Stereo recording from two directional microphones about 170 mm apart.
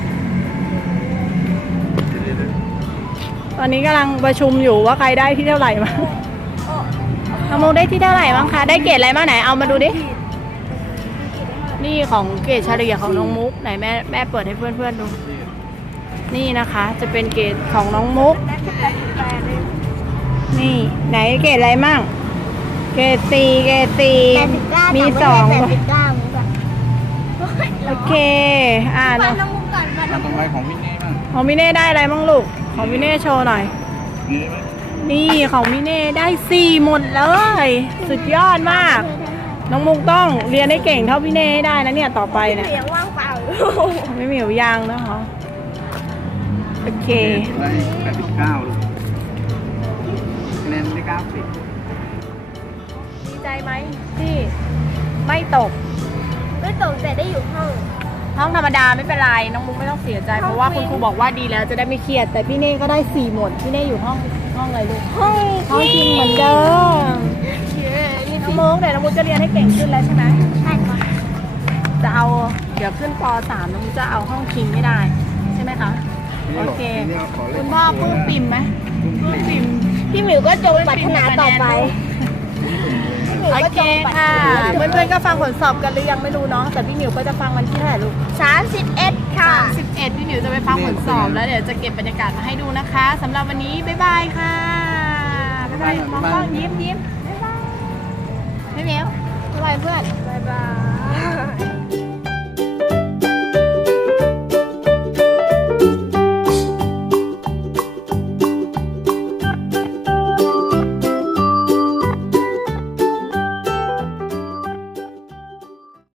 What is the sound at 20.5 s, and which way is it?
Speech, centre (ahead or behind).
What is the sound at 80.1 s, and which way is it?
Speech, 35° left (ahead or behind).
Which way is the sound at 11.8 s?
Centre (ahead or behind).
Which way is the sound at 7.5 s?
Centre (ahead or behind).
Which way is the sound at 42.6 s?
15° left (ahead or behind).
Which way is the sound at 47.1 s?
10° right (ahead or behind).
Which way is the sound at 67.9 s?
20° right (ahead or behind).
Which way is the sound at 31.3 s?
5° right (ahead or behind).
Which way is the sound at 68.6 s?
10° left (ahead or behind).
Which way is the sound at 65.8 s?
5° left (ahead or behind).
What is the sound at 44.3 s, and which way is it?
Speech, 5° right (ahead or behind).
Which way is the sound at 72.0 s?
5° left (ahead or behind).